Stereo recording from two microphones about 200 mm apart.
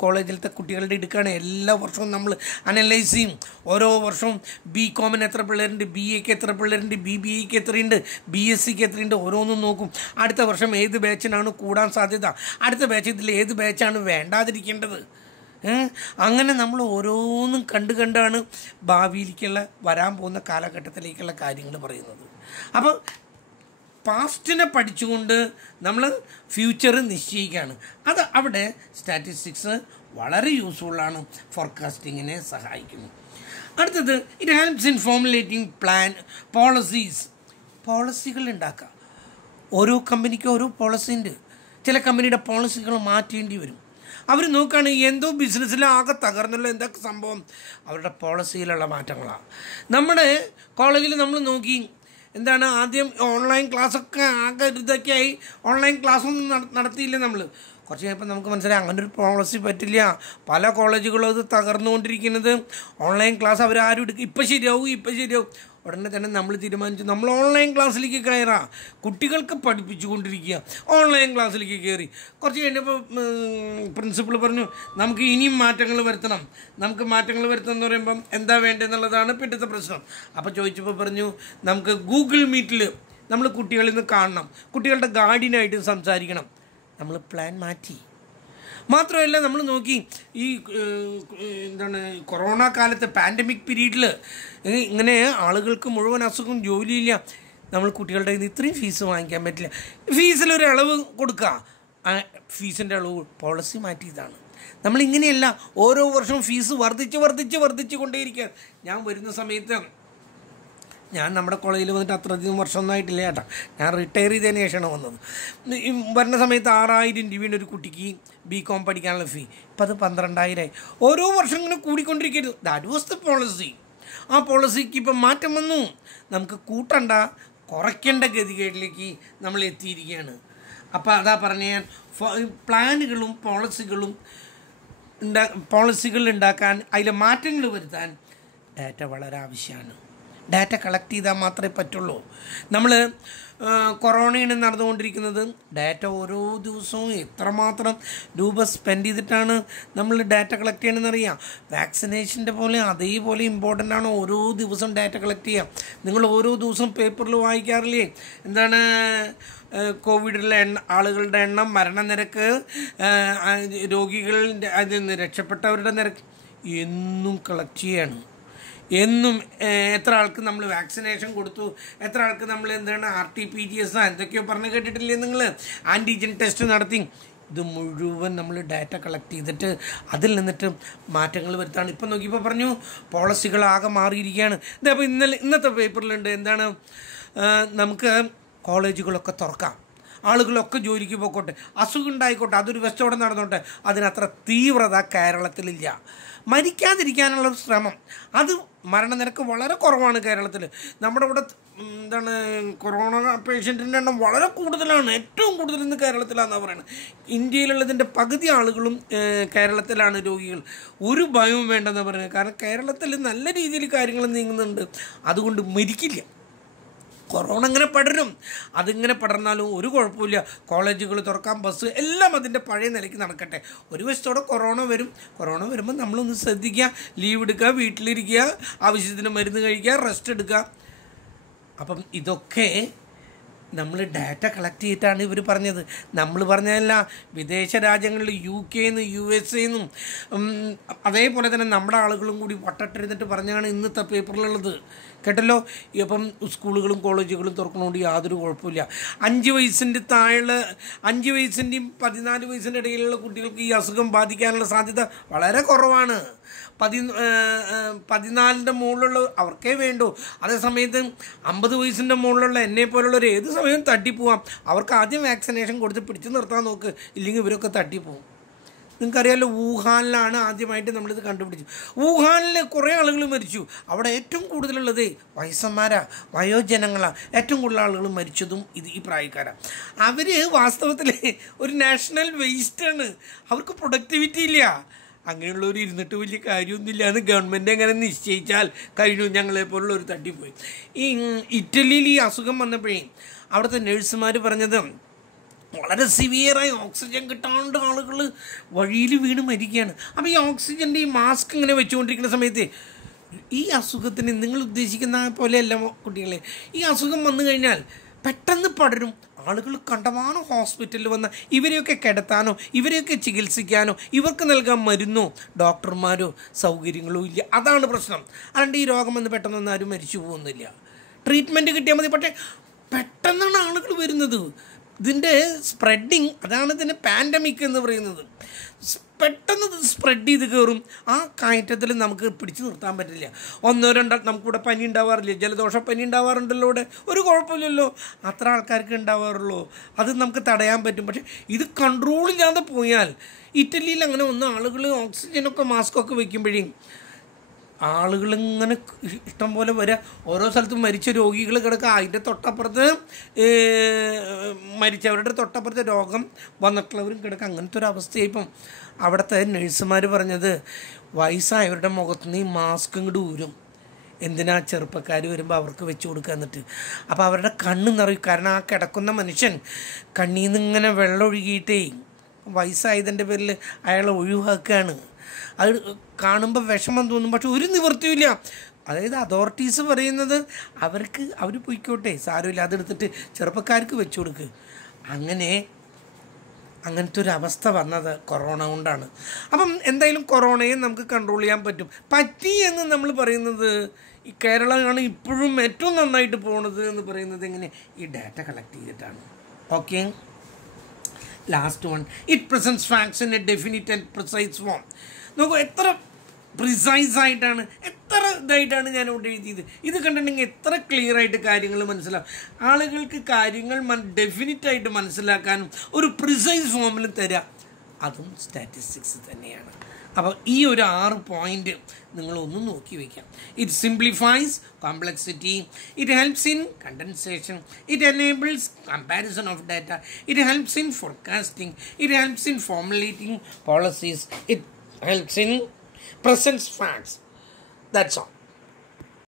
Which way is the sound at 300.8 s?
55° left (ahead or behind).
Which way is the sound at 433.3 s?
40° left (ahead or behind).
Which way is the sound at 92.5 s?
55° left (ahead or behind).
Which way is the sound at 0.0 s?
45° left (ahead or behind).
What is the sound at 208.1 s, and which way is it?
A man's voice, 55° left (ahead or behind).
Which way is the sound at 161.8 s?
55° left (ahead or behind).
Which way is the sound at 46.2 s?
55° left (ahead or behind).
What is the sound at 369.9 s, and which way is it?
A woman's voice, 55° left (ahead or behind).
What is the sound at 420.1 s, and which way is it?
Speech, 55° left (ahead or behind).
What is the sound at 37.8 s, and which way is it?
Speech, 55° left (ahead or behind).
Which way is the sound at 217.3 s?
55° left (ahead or behind).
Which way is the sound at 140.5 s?
55° left (ahead or behind).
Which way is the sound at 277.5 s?
55° left (ahead or behind).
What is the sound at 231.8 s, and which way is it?
Speech, 55° left (ahead or behind).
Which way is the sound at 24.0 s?
55° left (ahead or behind).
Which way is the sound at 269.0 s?
55° left (ahead or behind).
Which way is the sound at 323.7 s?
55° left (ahead or behind).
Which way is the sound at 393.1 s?
55° left (ahead or behind).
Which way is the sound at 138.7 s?
50° left (ahead or behind).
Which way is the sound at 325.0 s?
55° left (ahead or behind).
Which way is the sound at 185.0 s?
55° left (ahead or behind).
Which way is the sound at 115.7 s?
55° left (ahead or behind).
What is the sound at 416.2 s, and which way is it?
Speech, 60° left (ahead or behind).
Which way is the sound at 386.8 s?
55° left (ahead or behind).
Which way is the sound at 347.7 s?
60° left (ahead or behind).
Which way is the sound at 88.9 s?
55° left (ahead or behind).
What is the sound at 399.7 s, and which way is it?
Speech, 45° left (ahead or behind).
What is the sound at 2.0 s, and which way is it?
Speech, 55° left (ahead or behind).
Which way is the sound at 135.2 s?
55° left (ahead or behind).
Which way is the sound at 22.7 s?
55° left (ahead or behind).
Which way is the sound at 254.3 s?
55° left (ahead or behind).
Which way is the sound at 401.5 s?
45° left (ahead or behind).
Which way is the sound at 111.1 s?
55° left (ahead or behind).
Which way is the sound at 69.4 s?
55° left (ahead or behind).